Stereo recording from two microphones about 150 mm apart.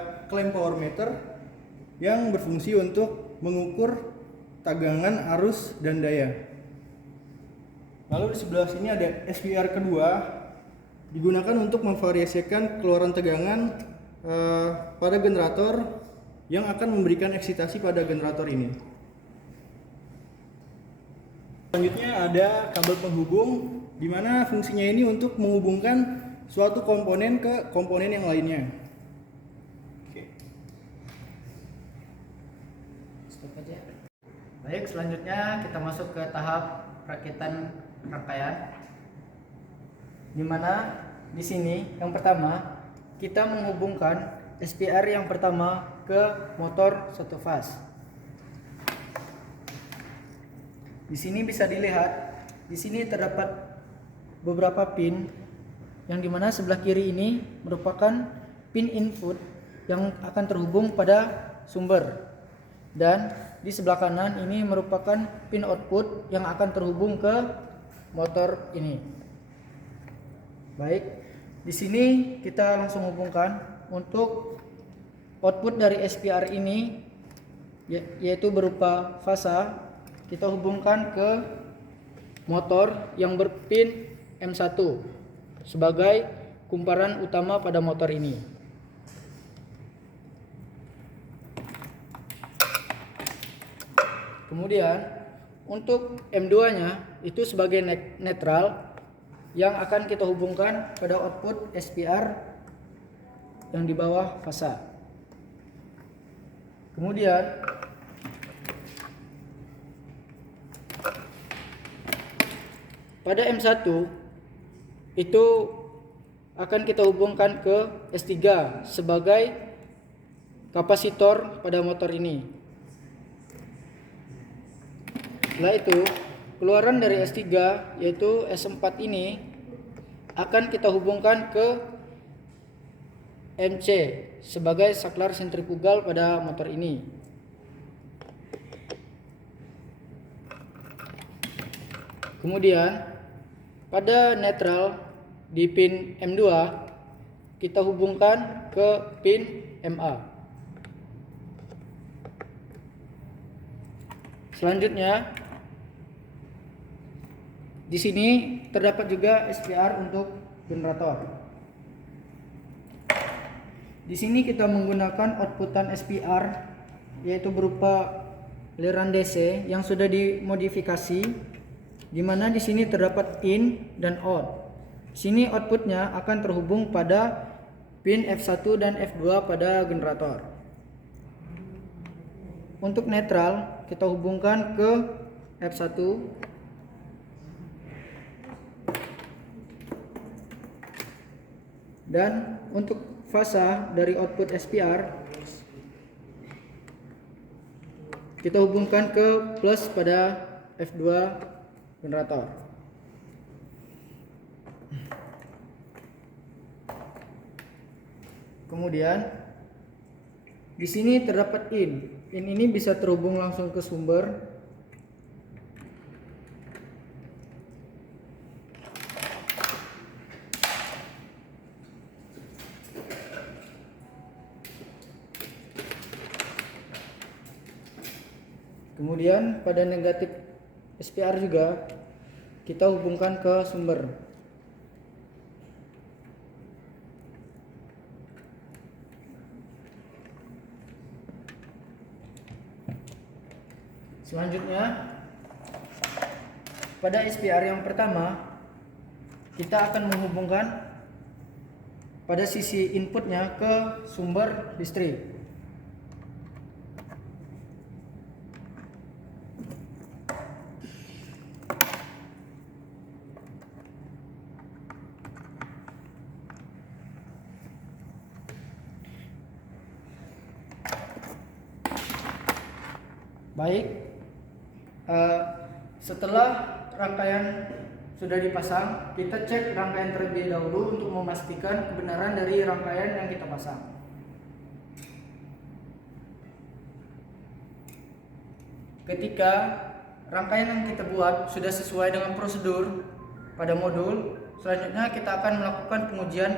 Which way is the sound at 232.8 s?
60° left (ahead or behind).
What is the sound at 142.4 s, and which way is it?
Speech, 60° left (ahead or behind).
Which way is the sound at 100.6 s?
90° left.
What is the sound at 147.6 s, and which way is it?
A man's voice, 50° left (ahead or behind).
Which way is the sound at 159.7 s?
90° left.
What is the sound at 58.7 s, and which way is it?
A woman's voice, 35° left (ahead or behind).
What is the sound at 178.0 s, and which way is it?
A woman's voice, 70° left (ahead or behind).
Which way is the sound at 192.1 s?
90° left.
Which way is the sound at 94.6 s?
40° left (ahead or behind).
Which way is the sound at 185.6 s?
90° left.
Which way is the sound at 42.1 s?
65° left (ahead or behind).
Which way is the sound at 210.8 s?
75° left (ahead or behind).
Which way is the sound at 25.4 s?
90° left.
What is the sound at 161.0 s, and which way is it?
A man's voice, 60° left (ahead or behind).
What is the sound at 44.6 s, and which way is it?
Speech, 90° left.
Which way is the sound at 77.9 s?
45° left (ahead or behind).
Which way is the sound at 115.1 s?
45° left (ahead or behind).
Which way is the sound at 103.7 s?
35° left (ahead or behind).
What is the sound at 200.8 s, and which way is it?
A man's voice, 70° left (ahead or behind).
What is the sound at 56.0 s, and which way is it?
A woman's voice, 35° left (ahead or behind).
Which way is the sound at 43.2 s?
90° left.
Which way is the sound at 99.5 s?
45° left (ahead or behind).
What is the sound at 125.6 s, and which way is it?
Speech, 60° left (ahead or behind).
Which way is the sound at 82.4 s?
65° left (ahead or behind).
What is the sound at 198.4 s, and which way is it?
A woman's voice, 90° left.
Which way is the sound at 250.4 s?
55° left (ahead or behind).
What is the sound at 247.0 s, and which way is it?
Speech, 90° left.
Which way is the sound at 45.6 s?
55° left (ahead or behind).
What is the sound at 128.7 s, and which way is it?
A man's voice, 45° left (ahead or behind).